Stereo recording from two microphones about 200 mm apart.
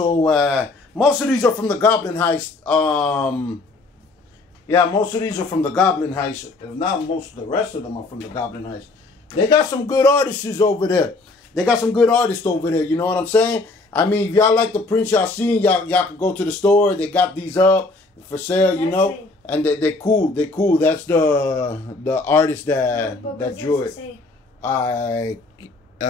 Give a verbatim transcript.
So uh, most of these are from the Goblin Heist. Um, yeah, most of these are from the Goblin Heist. If not, most of the rest of them are from the Goblin Heist. They got some good artists over there. They got some good artists over there. You know what I'm saying? I mean, if y'all like the prints y'all seen, y'all y'all can go to the store. They got these up for sale, you know, and they they cool. They cool. That's the the artist that that drew it. I. Uh,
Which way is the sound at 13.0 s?
5° left (ahead or behind).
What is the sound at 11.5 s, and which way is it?
A man's voice, 5° right (ahead or behind).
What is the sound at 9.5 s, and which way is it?
A man's voice, 15° left (ahead or behind).